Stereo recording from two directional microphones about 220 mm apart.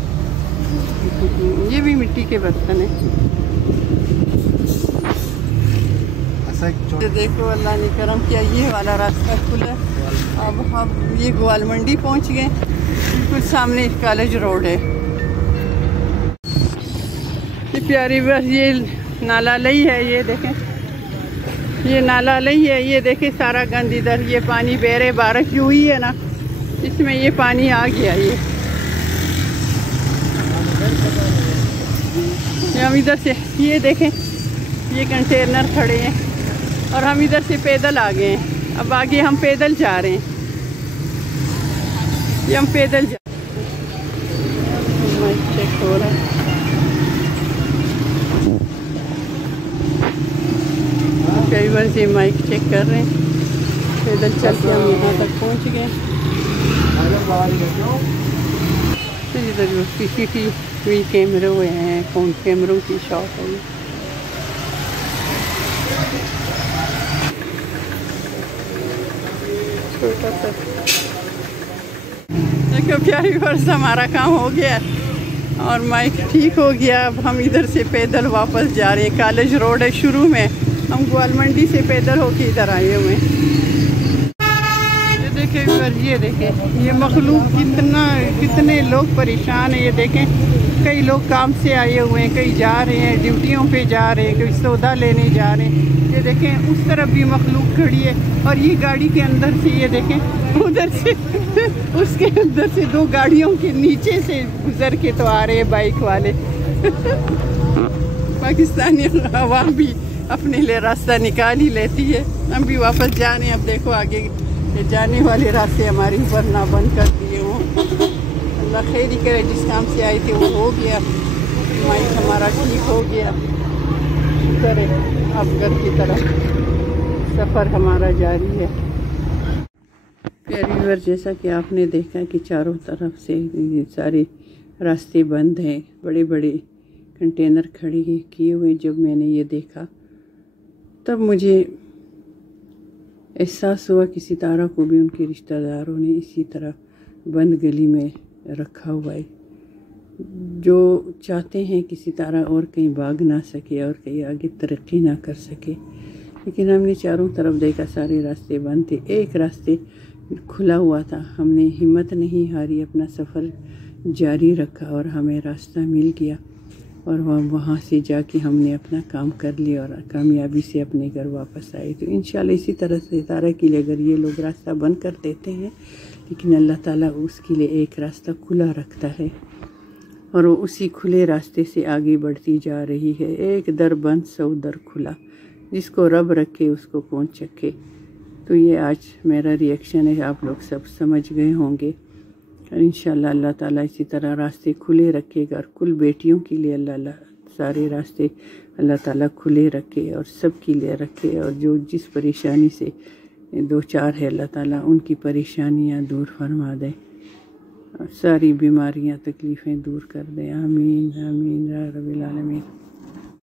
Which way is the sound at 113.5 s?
25° left (ahead or behind).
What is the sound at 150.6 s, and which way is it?
Speech, 20° left (ahead or behind).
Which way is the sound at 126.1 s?
Centre (ahead or behind).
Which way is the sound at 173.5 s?
30° left (ahead or behind).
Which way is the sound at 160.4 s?
5° left (ahead or behind).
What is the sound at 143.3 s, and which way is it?
Speech, 5° left (ahead or behind).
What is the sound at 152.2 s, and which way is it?
Speech, 15° left (ahead or behind).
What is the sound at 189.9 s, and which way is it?
Speech, 10° left (ahead or behind).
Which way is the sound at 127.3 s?
15° left (ahead or behind).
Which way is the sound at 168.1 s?
25° left (ahead or behind).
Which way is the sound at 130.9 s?
Centre (ahead or behind).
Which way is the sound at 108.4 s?
20° left (ahead or behind).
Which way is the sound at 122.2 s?
20° left (ahead or behind).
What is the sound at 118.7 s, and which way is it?
Speech, 15° left (ahead or behind).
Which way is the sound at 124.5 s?
15° left (ahead or behind).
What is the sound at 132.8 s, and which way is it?
Speech, 10° left (ahead or behind).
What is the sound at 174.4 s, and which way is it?
Speech, 10° left (ahead or behind).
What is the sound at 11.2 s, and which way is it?
Speech, 30° left (ahead or behind).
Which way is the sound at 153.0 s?
5° left (ahead or behind).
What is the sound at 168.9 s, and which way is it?
Speech, 5° left (ahead or behind).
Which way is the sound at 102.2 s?
5° right (ahead or behind).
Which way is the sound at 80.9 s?
15° left (ahead or behind).